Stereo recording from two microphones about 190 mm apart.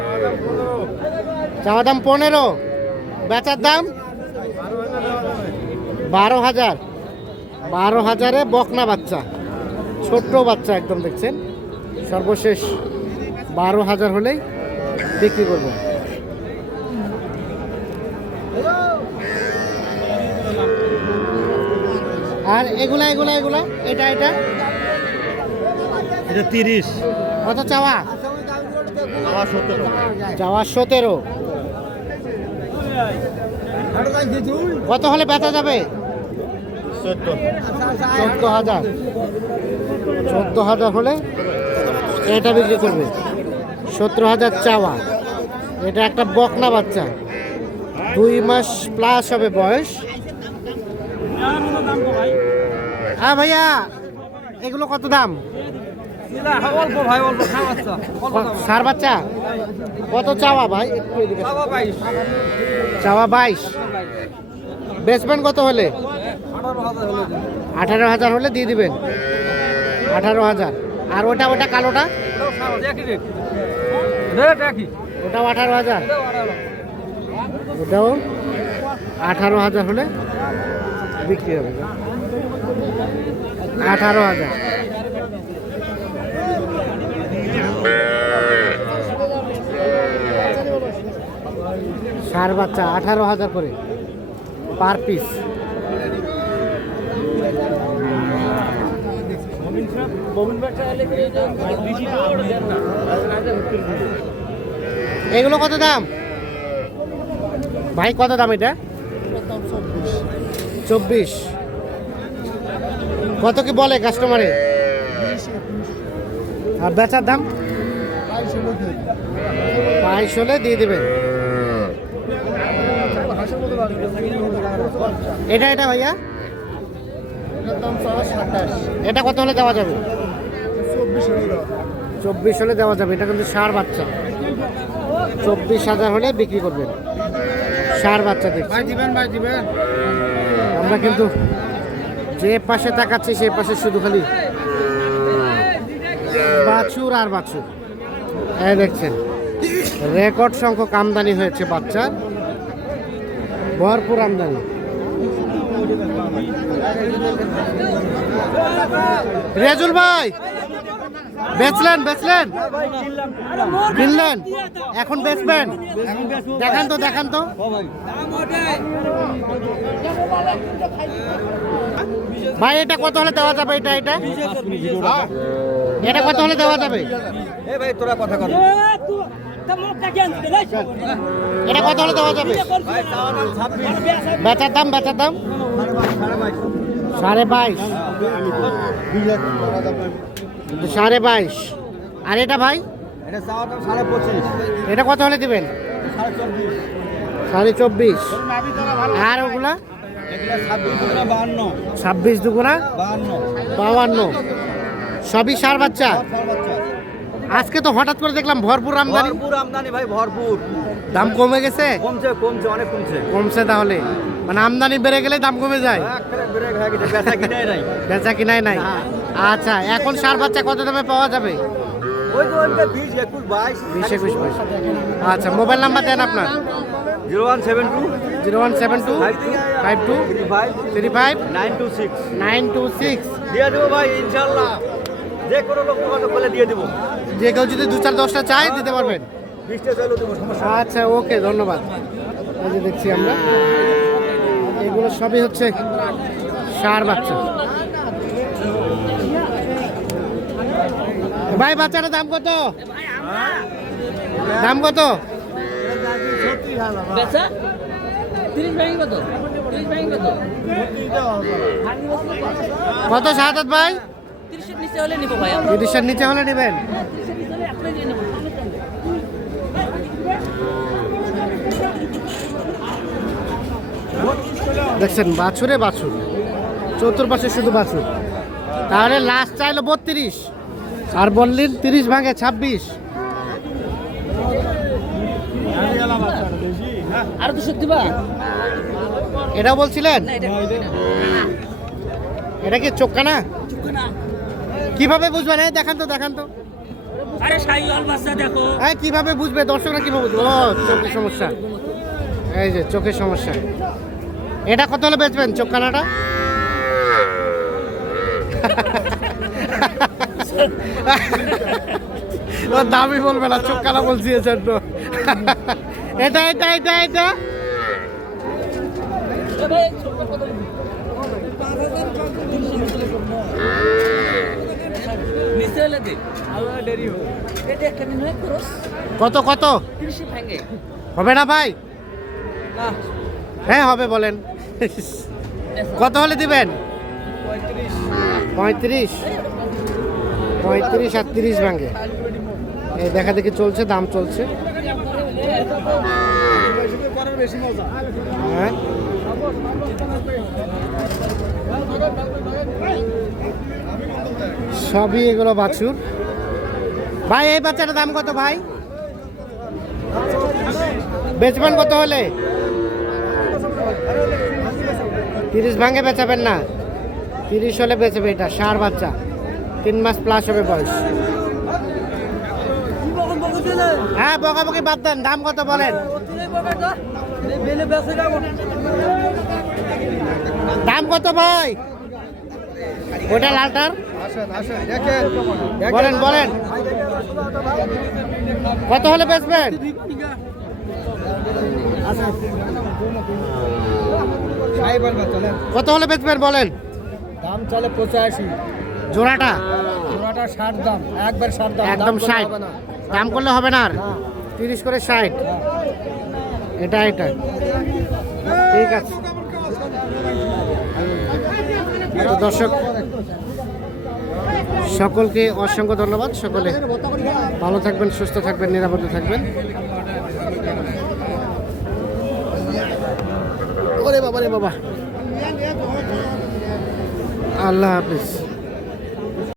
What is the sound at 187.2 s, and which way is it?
Speech, 10° right (ahead or behind).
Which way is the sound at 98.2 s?
60° right (ahead or behind).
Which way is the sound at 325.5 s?
60° right (ahead or behind).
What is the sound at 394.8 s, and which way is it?
Speech, 60° right (ahead or behind).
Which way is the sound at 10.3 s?
5° right (ahead or behind).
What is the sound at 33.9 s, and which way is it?
Speech, 65° right (ahead or behind).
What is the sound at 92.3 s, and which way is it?
Speech, 10° left (ahead or behind).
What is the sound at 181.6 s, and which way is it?
Speech, centre (ahead or behind).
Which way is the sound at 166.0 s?
45° left (ahead or behind).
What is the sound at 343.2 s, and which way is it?
Speech, centre (ahead or behind).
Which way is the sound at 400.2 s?
50° right (ahead or behind).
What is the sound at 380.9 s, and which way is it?
A man's voice, 10° right (ahead or behind).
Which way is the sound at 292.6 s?
5° right (ahead or behind).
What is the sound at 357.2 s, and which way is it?
A man's voice, 10° right (ahead or behind).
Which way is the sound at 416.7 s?
50° left (ahead or behind).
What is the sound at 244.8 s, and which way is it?
Speech, 25° right (ahead or behind).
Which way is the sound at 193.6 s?
20° left (ahead or behind).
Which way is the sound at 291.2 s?
60° right (ahead or behind).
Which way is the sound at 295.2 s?
20° right (ahead or behind).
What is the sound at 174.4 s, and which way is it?
A man's voice, 30° left (ahead or behind).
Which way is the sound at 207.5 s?
5° left (ahead or behind).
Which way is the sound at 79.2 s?
5° right (ahead or behind).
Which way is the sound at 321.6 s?
45° left (ahead or behind).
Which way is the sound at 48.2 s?
5° left (ahead or behind).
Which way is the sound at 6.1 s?
5° right (ahead or behind).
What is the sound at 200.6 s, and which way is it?
Speech, 30° right (ahead or behind).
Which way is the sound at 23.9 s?
30° right (ahead or behind).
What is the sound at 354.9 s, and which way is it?
Speech, 25° right (ahead or behind).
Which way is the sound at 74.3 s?
10° left (ahead or behind).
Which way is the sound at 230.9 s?
Centre (ahead or behind).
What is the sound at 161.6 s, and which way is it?
Speech, centre (ahead or behind).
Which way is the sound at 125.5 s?
15° right (ahead or behind).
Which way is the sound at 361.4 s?
5° right (ahead or behind).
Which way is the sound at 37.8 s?
60° right (ahead or behind).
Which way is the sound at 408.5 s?
60° right (ahead or behind).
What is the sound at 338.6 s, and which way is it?
A man's voice, 5° right (ahead or behind).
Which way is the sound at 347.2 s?
55° left (ahead or behind).